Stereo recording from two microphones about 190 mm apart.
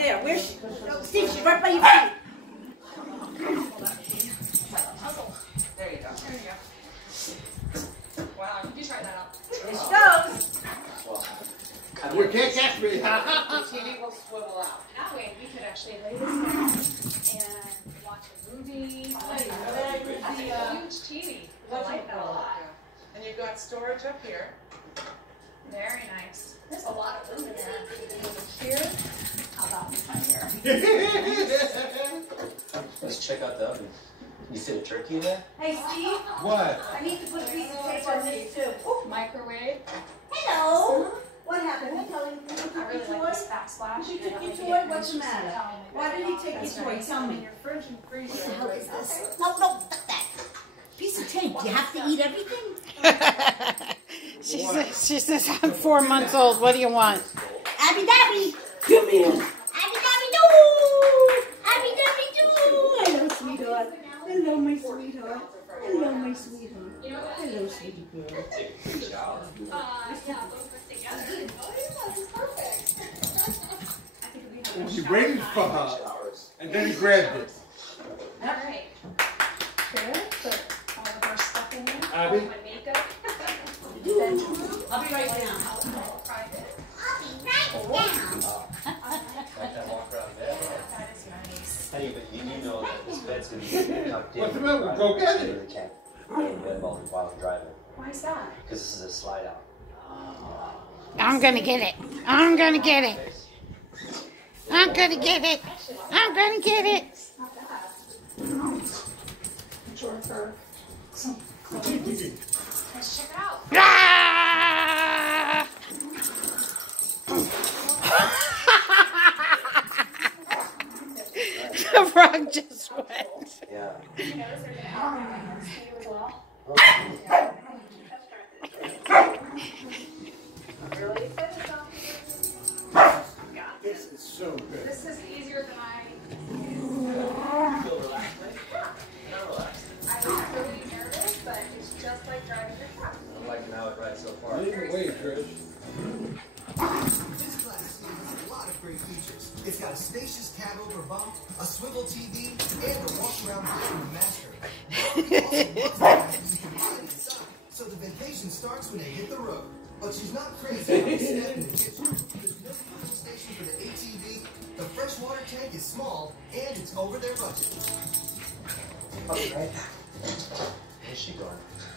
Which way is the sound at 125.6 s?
5° right (ahead or behind).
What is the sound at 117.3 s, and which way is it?
Dog, 15° right (ahead or behind).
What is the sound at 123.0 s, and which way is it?
A woman's voice, 5° right (ahead or behind).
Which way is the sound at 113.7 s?
Centre (ahead or behind).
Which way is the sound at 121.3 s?
Centre (ahead or behind).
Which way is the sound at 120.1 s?
Centre (ahead or behind).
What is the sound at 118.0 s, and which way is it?
Laughter, 10° right (ahead or behind).